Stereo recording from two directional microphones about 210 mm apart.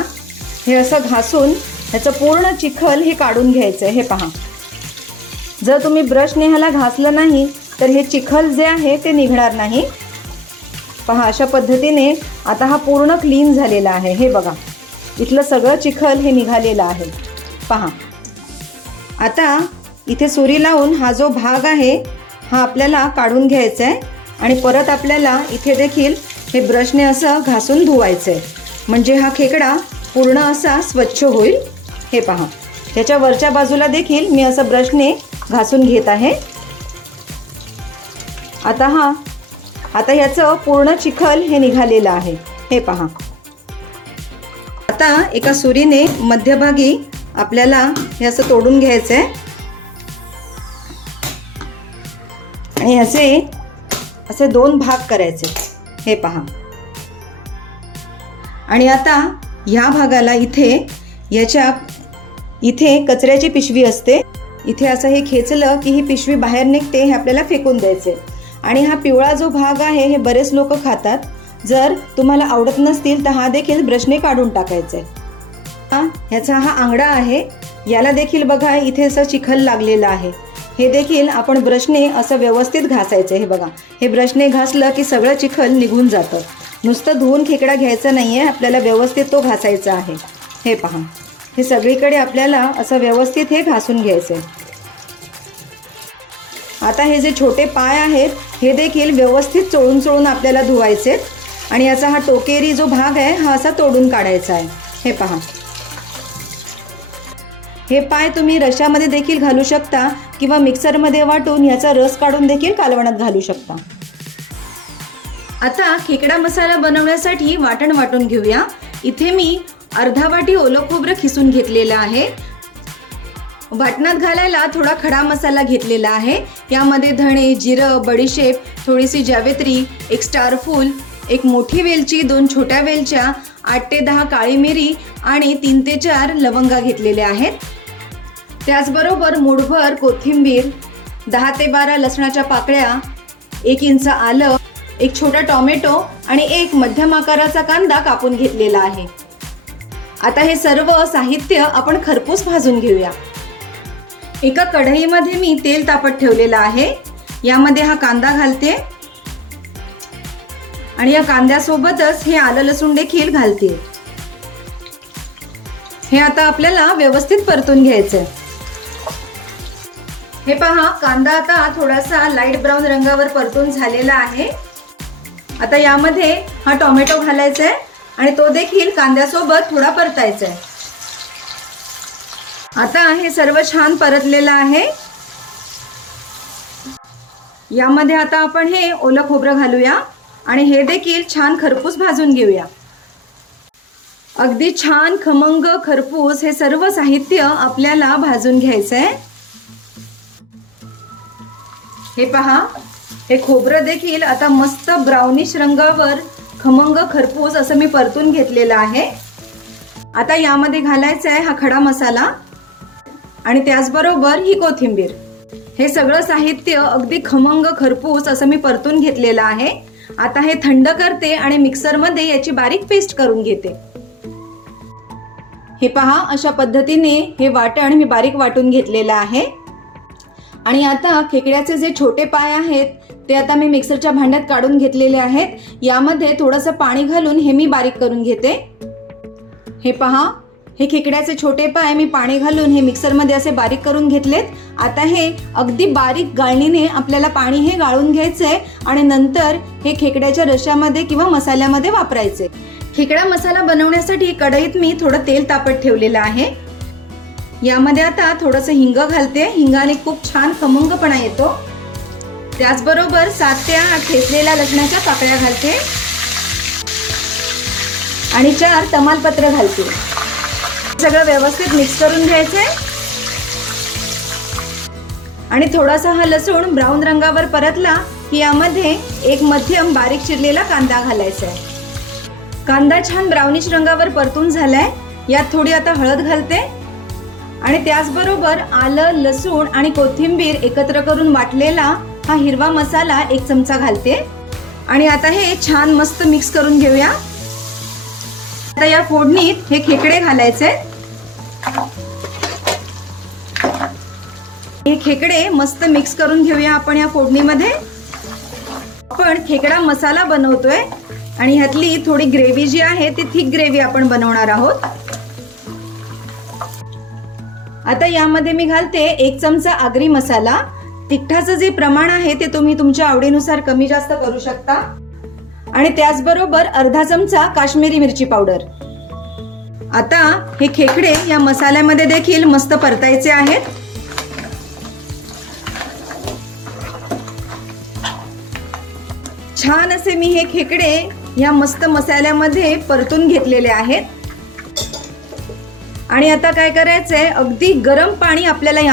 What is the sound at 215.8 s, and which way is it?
A woman's voice, 50° left (ahead or behind).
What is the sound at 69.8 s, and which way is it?
A woman's voice, 35° left (ahead or behind).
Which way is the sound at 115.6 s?
55° left (ahead or behind).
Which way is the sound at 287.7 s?
35° left (ahead or behind).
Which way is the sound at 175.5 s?
55° left (ahead or behind).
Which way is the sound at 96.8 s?
45° left (ahead or behind).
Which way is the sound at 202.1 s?
50° left (ahead or behind).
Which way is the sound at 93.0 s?
40° left (ahead or behind).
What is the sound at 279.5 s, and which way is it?
A woman's voice, 40° left (ahead or behind).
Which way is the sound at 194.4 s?
50° left (ahead or behind).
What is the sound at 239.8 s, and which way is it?
Speech, 30° left (ahead or behind).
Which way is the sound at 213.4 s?
45° left (ahead or behind).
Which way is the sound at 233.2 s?
25° left (ahead or behind).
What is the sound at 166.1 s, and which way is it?
A woman's voice, 45° left (ahead or behind).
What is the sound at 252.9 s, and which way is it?
A woman's voice, 45° left (ahead or behind).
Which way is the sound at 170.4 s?
50° left (ahead or behind).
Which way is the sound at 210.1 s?
45° left (ahead or behind).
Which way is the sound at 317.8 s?
30° left (ahead or behind).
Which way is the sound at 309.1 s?
45° left (ahead or behind).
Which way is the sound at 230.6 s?
25° left (ahead or behind).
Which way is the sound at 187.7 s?
50° left (ahead or behind).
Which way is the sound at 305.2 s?
45° left (ahead or behind).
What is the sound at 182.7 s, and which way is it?
A woman's voice, 55° left (ahead or behind).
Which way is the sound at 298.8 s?
45° left (ahead or behind).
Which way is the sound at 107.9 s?
40° left (ahead or behind).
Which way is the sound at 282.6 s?
40° left (ahead or behind).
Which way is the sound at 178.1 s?
50° left (ahead or behind).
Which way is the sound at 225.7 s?
30° left (ahead or behind).